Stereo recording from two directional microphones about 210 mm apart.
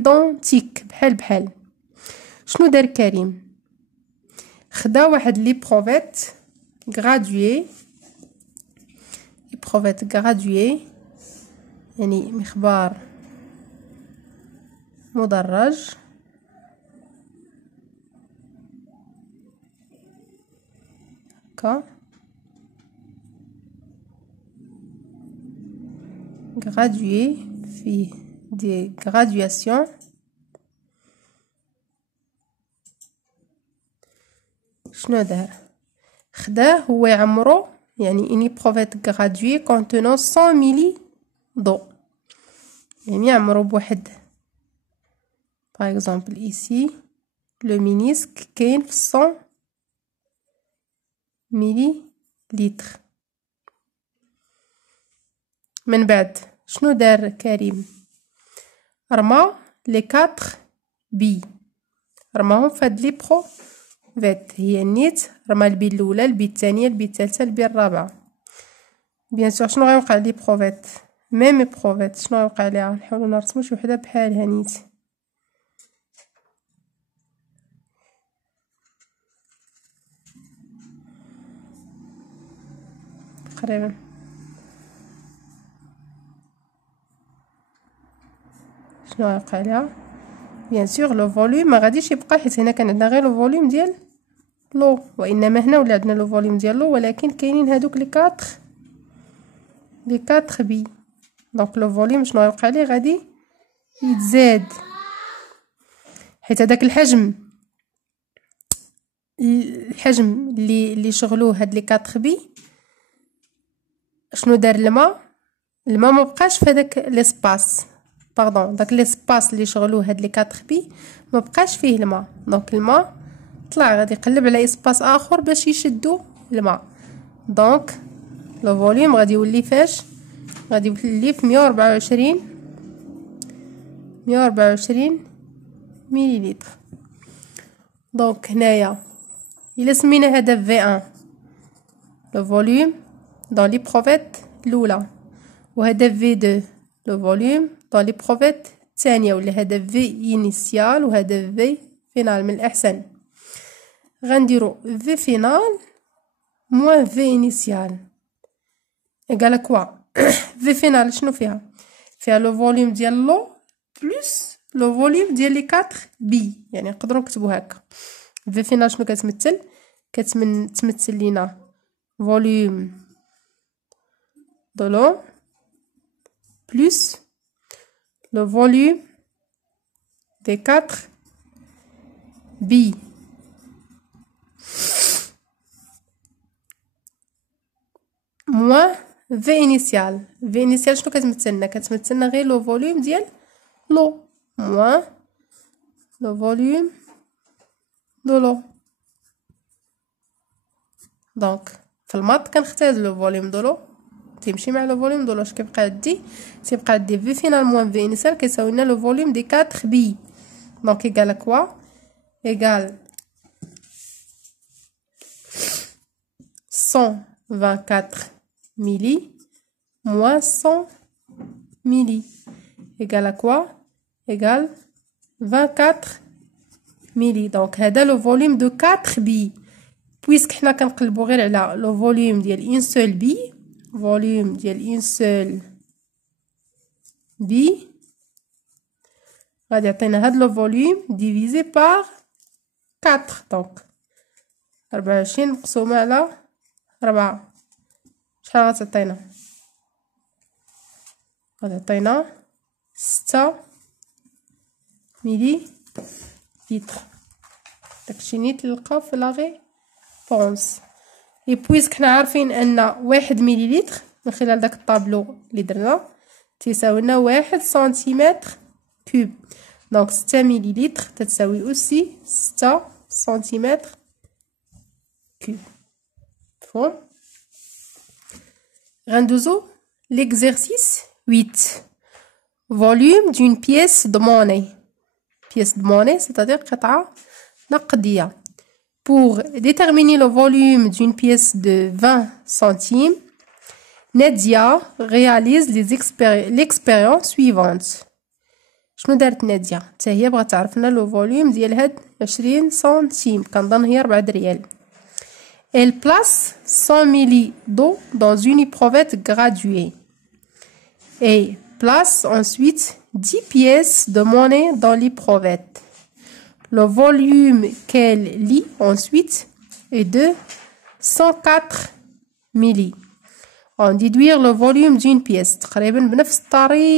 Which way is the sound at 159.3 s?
40° right (ahead or behind).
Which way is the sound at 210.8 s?
35° right (ahead or behind).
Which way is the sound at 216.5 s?
40° right (ahead or behind).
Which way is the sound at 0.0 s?
50° right (ahead or behind).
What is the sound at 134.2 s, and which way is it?
A woman's voice, 50° right (ahead or behind).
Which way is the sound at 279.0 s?
40° right (ahead or behind).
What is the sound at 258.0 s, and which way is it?
Speech, 35° right (ahead or behind).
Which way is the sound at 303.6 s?
50° right (ahead or behind).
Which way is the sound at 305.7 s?
50° right (ahead or behind).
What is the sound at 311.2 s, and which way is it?
A woman's voice, 50° right (ahead or behind).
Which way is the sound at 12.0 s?
45° right (ahead or behind).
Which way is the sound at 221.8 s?
40° right (ahead or behind).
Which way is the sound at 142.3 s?
50° right (ahead or behind).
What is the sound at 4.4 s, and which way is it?
Speech, 45° right (ahead or behind).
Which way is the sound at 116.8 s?
45° right (ahead or behind).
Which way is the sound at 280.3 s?
35° right (ahead or behind).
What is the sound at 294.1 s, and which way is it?
A woman's voice, 50° right (ahead or behind).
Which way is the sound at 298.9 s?
50° right (ahead or behind).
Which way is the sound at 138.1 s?
40° right (ahead or behind).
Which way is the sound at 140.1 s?
45° right (ahead or behind).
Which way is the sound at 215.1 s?
40° right (ahead or behind).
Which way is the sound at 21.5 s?
45° right (ahead or behind).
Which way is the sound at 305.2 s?
50° right (ahead or behind).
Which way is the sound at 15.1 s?
45° right (ahead or behind).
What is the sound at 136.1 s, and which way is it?
A woman's voice, 50° right (ahead or behind).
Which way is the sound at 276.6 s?
25° right (ahead or behind).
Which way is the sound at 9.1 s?
50° right (ahead or behind).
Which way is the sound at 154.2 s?
40° right (ahead or behind).